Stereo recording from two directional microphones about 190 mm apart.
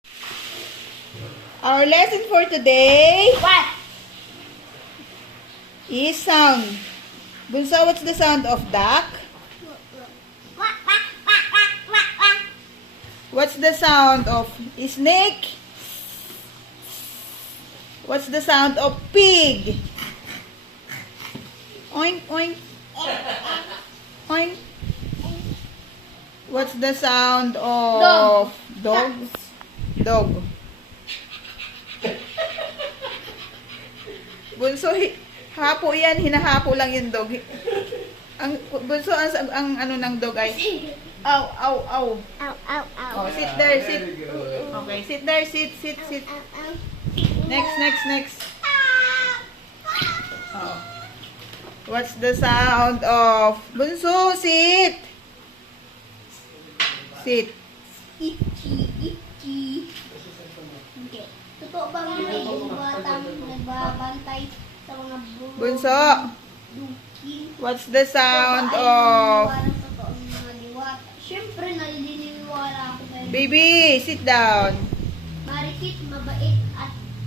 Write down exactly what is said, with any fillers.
Our lesson for today what? is sound. Bunso, what's the sound of duck? What's the sound of snake? What's the sound of pig? Oink, oink. Oink. What's the sound of dog? Dog. Bunso, hapo yan. Hinahapo lang yung dog. Ang, bunso, ang, ang ano ng dog ay ow, ow, ow. Ow, ow, ow. Oh, sit there, sit. Okay, sit there, sit, sit, sit. Next, next, next. Oh. What's the sound of bunso? Sit. Sit. Itchy, itchy. Okay. Totoo bang may batang nagbabantay sa mga bulo? Bunso. What's the sound of... Siyempre, naliliniwala ako. Baby, sit down. Marikit, mabait at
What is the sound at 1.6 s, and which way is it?
Speech, 30° left (ahead or behind).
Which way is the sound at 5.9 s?
30° left (ahead or behind).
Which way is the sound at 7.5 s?
35° left (ahead or behind).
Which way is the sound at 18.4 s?
30° left (ahead or behind).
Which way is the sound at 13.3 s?
30° left (ahead or behind).